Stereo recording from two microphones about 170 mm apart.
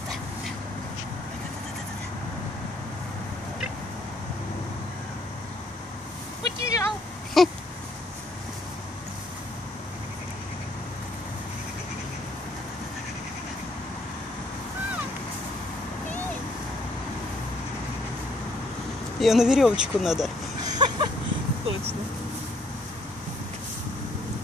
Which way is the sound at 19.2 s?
Centre (ahead or behind).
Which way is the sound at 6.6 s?
15° left (ahead or behind).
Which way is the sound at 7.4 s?
Centre (ahead or behind).